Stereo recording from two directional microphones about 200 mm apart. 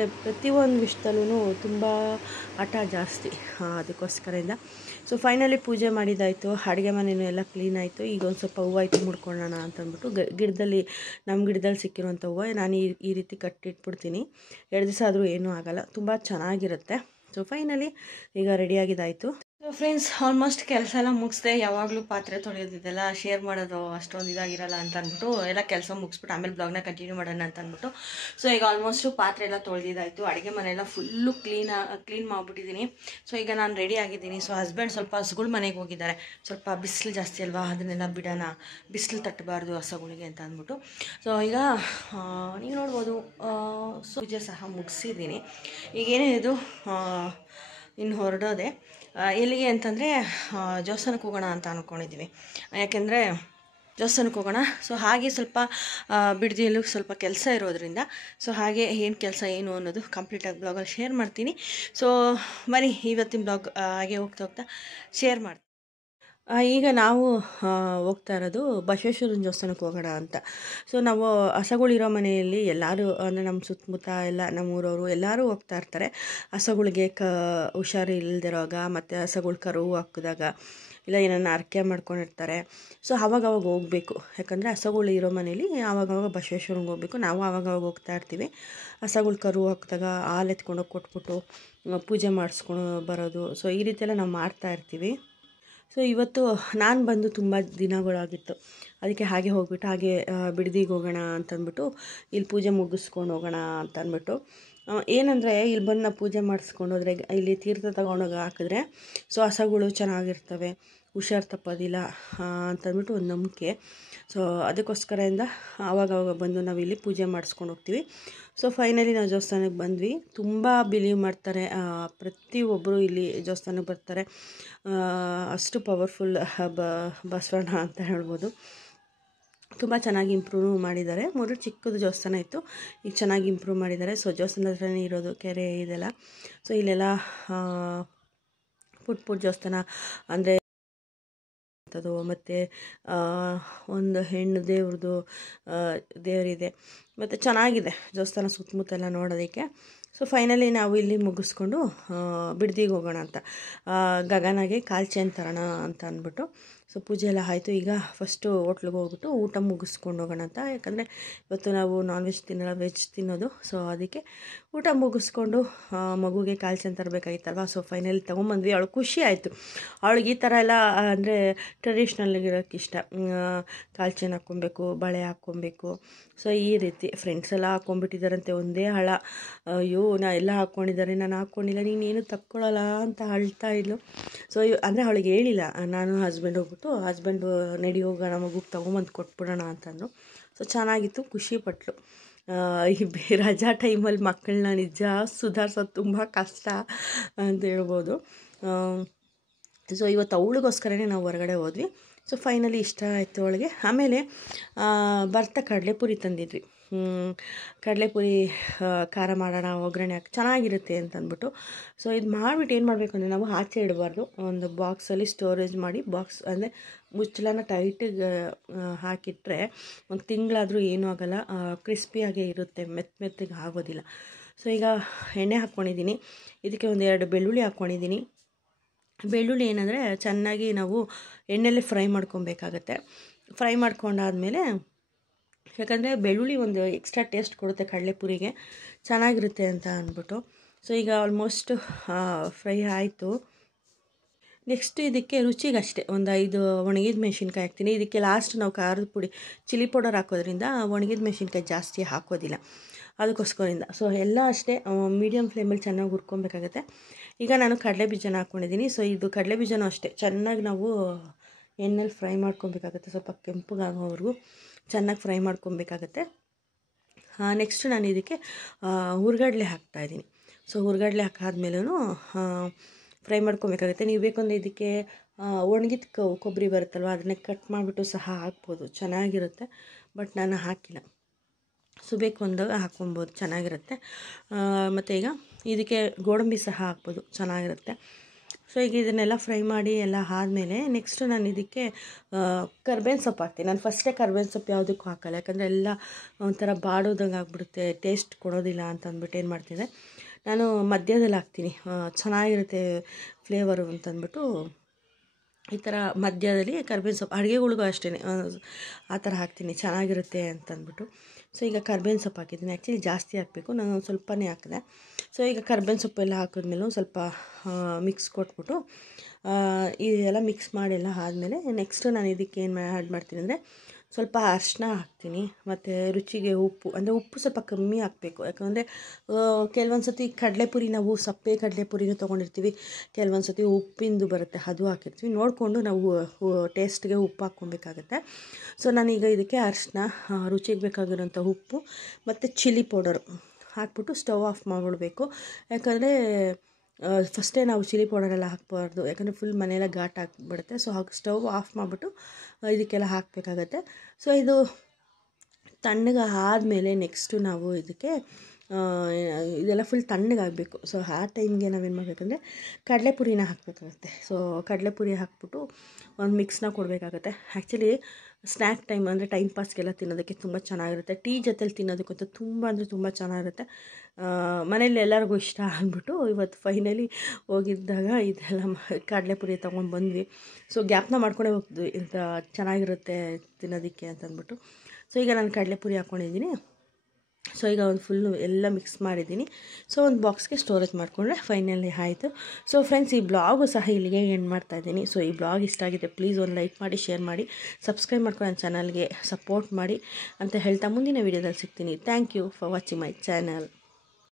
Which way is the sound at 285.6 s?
Centre (ahead or behind).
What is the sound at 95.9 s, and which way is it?
Speech, 10° left (ahead or behind).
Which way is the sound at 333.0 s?
25° left (ahead or behind).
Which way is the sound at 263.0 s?
15° left (ahead or behind).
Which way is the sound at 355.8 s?
20° left (ahead or behind).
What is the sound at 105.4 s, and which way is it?
Speech, 35° left (ahead or behind).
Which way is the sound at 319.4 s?
15° left (ahead or behind).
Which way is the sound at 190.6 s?
15° left (ahead or behind).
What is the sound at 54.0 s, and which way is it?
A woman's voice, 5° right (ahead or behind).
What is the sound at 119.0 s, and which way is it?
Speech, 10° left (ahead or behind).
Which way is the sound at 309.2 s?
10° left (ahead or behind).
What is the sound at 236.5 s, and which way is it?
Speech, 35° left (ahead or behind).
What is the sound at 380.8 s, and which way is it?
Speech, 10° left (ahead or behind).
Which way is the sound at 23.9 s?
5° right (ahead or behind).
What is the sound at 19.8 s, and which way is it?
Speech, 5° right (ahead or behind).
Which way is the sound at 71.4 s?
10° left (ahead or behind).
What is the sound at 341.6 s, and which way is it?
Speech, 30° left (ahead or behind).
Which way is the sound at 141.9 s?
10° left (ahead or behind).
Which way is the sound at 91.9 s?
10° left (ahead or behind).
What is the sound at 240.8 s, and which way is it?
Speech, centre (ahead or behind).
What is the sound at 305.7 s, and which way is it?
Speech, 10° left (ahead or behind).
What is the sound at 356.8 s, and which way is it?
Speech, 20° left (ahead or behind).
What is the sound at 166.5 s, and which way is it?
Speech, 10° left (ahead or behind).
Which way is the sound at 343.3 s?
15° left (ahead or behind).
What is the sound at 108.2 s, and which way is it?
Speech, 10° left (ahead or behind).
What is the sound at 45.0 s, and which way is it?
Speech, 5° left (ahead or behind).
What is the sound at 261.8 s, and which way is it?
Speech, 30° left (ahead or behind).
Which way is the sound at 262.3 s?
15° left (ahead or behind).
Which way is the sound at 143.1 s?
10° left (ahead or behind).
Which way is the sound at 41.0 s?
Centre (ahead or behind).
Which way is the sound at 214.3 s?
15° left (ahead or behind).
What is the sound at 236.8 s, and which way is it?
Speech, 10° left (ahead or behind).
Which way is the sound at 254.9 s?
10° left (ahead or behind).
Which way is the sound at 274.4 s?
30° left (ahead or behind).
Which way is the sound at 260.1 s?
30° left (ahead or behind).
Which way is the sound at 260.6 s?
10° left (ahead or behind).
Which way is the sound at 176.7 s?
10° left (ahead or behind).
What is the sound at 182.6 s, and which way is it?
Speech, 20° left (ahead or behind).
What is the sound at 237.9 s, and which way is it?
Speech, 10° left (ahead or behind).